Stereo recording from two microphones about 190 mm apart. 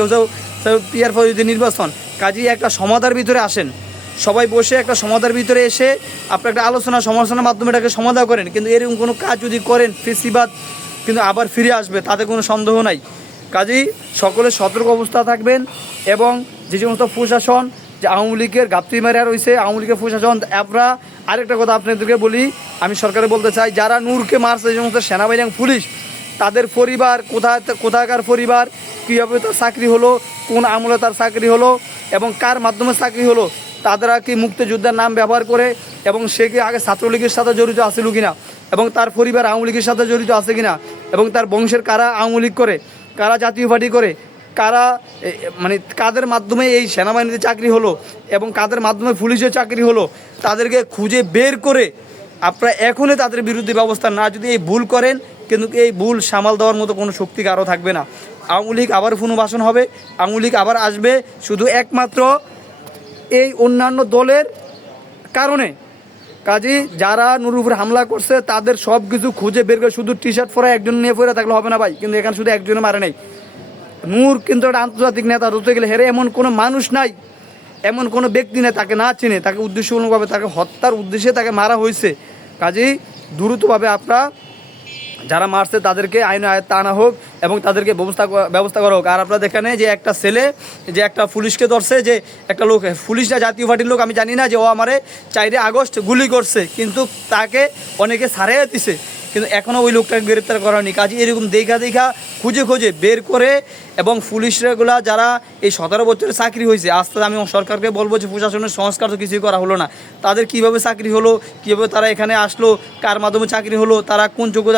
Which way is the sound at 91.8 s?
5° right (ahead or behind).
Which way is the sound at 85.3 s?
5° right (ahead or behind).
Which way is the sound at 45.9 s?
5° right (ahead or behind).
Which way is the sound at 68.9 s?
10° right (ahead or behind).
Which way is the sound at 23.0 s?
5° right (ahead or behind).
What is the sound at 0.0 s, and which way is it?
A man's voice, 5° right (ahead or behind).